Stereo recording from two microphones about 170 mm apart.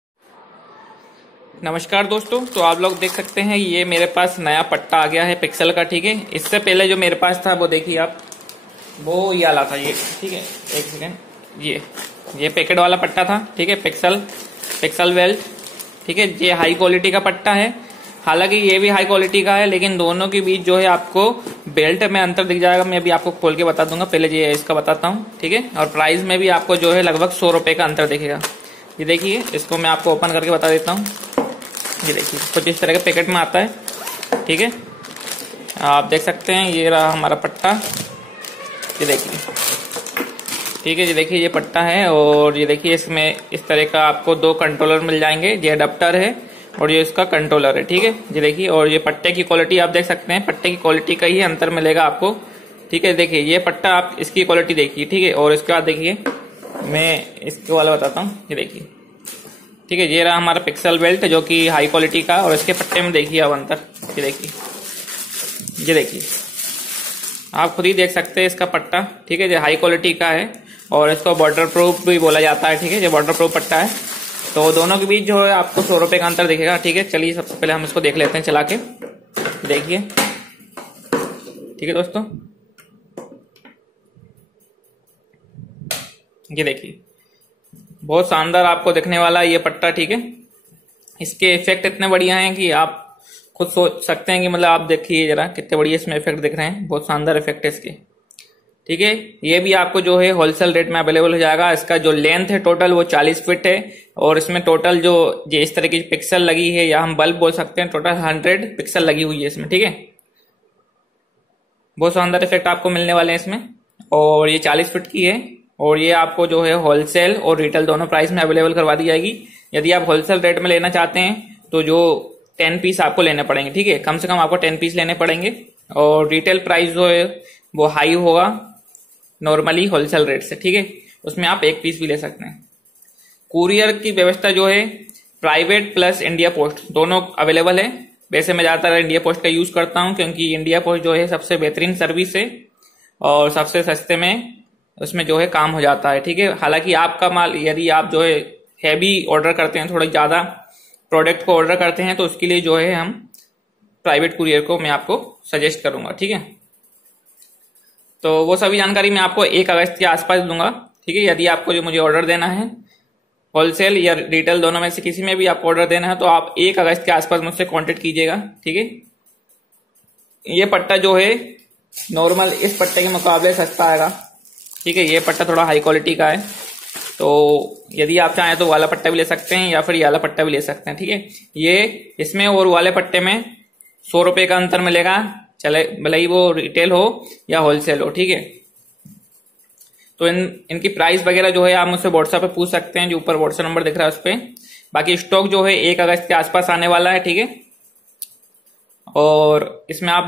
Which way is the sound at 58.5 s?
Centre (ahead or behind).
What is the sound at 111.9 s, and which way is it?
Speech, 5° right (ahead or behind).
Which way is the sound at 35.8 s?
Centre (ahead or behind).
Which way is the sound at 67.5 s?
Centre (ahead or behind).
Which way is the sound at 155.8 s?
Centre (ahead or behind).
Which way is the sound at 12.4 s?
5° right (ahead or behind).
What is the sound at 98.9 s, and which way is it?
Speech, 5° right (ahead or behind).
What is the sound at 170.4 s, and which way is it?
Speech, centre (ahead or behind).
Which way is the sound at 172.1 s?
30° right (ahead or behind).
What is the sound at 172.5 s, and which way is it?
Speech, 20° right (ahead or behind).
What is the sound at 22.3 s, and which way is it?
Speech, 5° right (ahead or behind).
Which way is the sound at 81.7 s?
5° right (ahead or behind).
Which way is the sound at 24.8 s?
10° right (ahead or behind).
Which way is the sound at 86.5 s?
Centre (ahead or behind).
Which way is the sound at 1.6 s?
Centre (ahead or behind).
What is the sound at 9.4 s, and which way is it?
Speech, 10° right (ahead or behind).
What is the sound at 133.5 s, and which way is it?
Speech, centre (ahead or behind).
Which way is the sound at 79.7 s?
10° right (ahead or behind).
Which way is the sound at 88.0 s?
Centre (ahead or behind).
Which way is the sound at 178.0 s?
10° right (ahead or behind).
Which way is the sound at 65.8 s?
5° right (ahead or behind).